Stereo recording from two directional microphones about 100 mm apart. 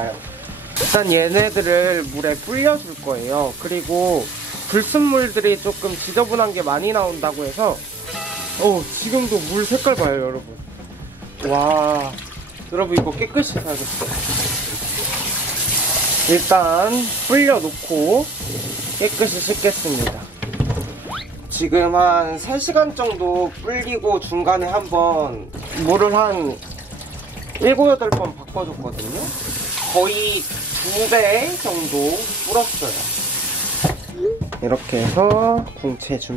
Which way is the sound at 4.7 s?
20° right (ahead or behind).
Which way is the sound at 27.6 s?
20° right (ahead or behind).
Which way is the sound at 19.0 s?
20° right (ahead or behind).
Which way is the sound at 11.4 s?
20° right (ahead or behind).